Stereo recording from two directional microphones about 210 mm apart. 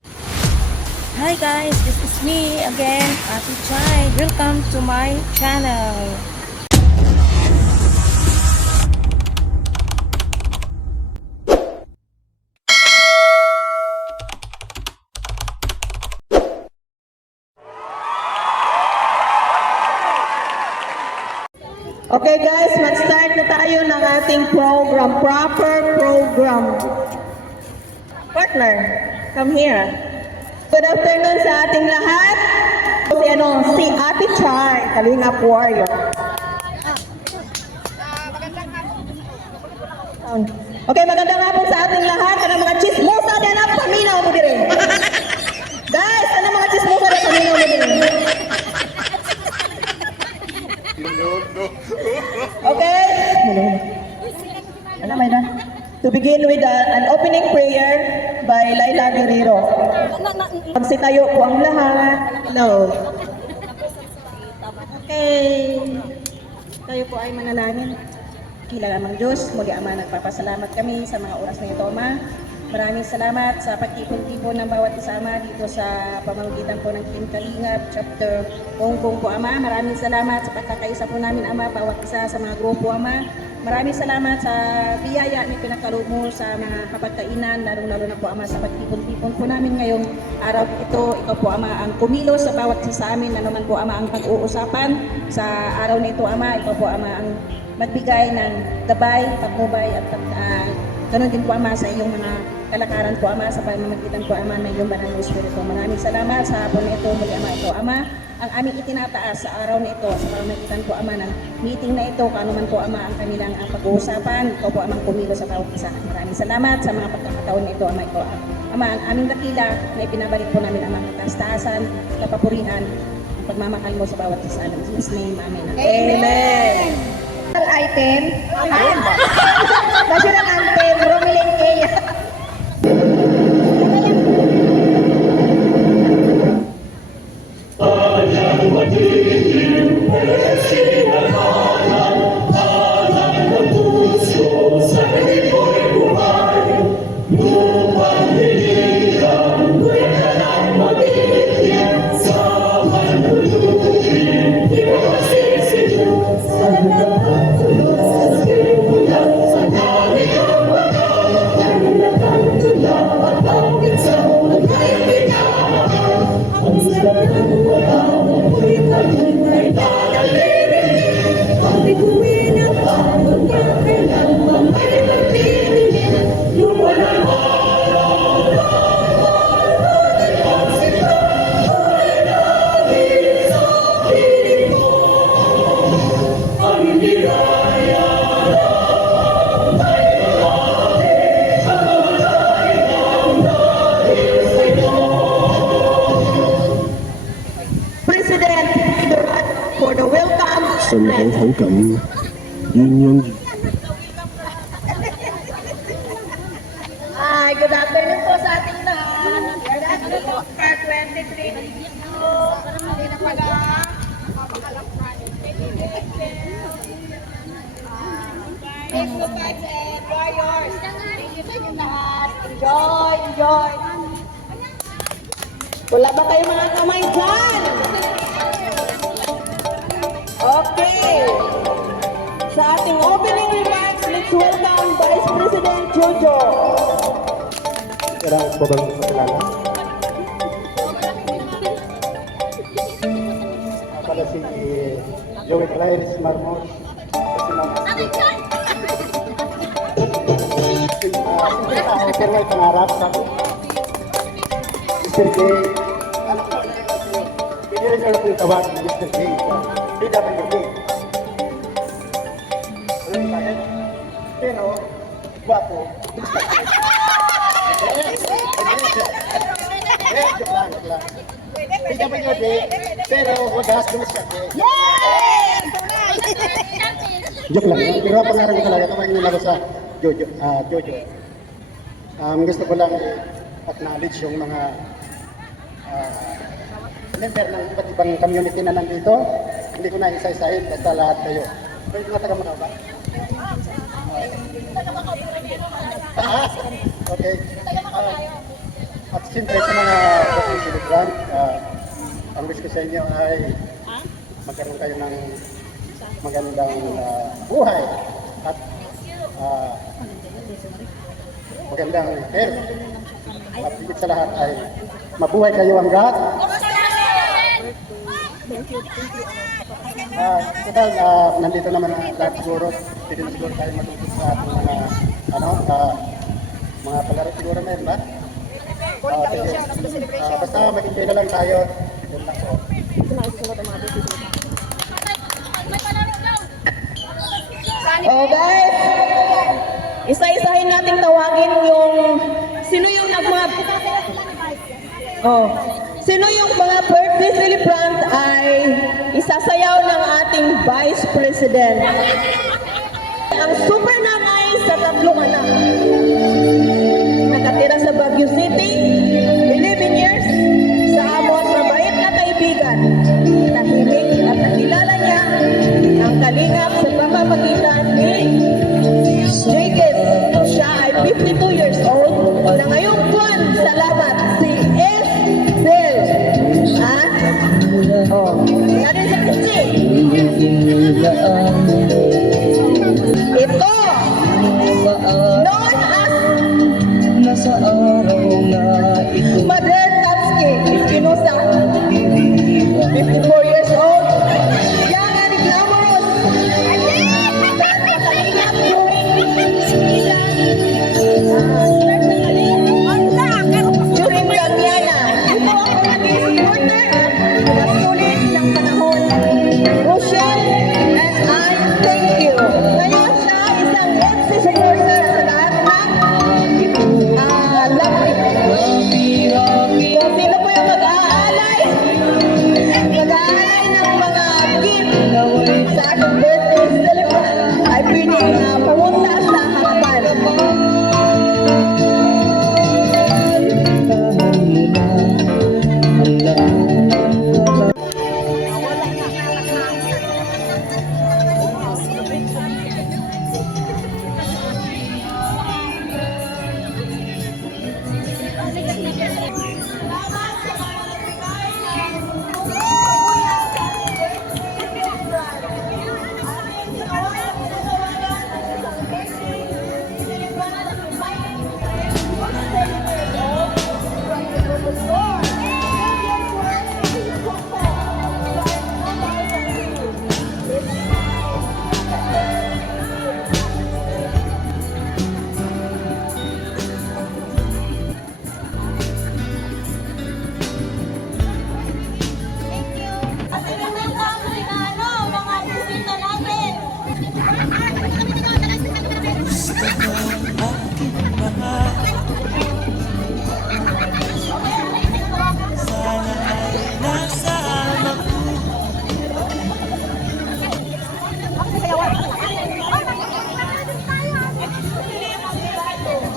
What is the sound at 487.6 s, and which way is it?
Music, 50° left (ahead or behind).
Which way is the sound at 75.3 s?
15° right (ahead or behind).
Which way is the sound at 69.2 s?
15° right (ahead or behind).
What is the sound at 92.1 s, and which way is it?
A woman's voice, 15° right (ahead or behind).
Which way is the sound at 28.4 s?
15° right (ahead or behind).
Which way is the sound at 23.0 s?
15° right (ahead or behind).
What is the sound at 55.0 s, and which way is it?
Chatter, 15° right (ahead or behind).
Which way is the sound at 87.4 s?
15° right (ahead or behind).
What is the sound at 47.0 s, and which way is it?
Snicker, centre (ahead or behind).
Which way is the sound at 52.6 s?
15° right (ahead or behind).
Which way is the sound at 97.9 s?
15° right (ahead or behind).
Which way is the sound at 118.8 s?
15° right (ahead or behind).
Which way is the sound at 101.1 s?
15° right (ahead or behind).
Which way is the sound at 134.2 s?
15° right (ahead or behind).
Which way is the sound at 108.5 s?
15° right (ahead or behind).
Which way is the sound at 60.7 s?
15° right (ahead or behind).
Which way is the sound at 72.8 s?
15° right (ahead or behind).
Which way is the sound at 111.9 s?
15° right (ahead or behind).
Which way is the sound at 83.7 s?
15° right (ahead or behind).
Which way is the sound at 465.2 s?
Centre (ahead or behind).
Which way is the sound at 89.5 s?
15° right (ahead or behind).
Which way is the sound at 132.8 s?
15° right (ahead or behind).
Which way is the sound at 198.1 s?
15° right (ahead or behind).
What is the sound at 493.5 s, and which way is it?
Neigh, 50° right (ahead or behind).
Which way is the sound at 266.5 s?
30° left (ahead or behind).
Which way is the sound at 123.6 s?
15° right (ahead or behind).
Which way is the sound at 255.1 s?
Centre (ahead or behind).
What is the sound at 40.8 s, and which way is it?
A man's voice, 15° right (ahead or behind).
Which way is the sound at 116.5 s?
15° right (ahead or behind).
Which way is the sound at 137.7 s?
15° right (ahead or behind).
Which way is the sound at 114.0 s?
15° right (ahead or behind).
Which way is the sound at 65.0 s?
15° right (ahead or behind).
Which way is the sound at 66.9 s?
15° right (ahead or behind).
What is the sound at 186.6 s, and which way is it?
Choir, 15° right (ahead or behind).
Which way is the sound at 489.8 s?
Centre (ahead or behind).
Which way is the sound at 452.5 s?
10° left (ahead or behind).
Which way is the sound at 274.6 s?
25° right (ahead or behind).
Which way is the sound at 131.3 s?
15° right (ahead or behind).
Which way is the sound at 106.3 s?
15° right (ahead or behind).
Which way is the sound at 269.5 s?
35° left (ahead or behind).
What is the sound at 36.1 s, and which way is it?
Child singing, 35° right (ahead or behind).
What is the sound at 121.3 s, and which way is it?
A woman's voice, 15° right (ahead or behind).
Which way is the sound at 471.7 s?
Centre (ahead or behind).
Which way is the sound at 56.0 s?
15° right (ahead or behind).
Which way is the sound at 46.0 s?
15° right (ahead or behind).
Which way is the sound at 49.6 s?
Centre (ahead or behind).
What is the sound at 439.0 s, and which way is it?
Music, 40° left (ahead or behind).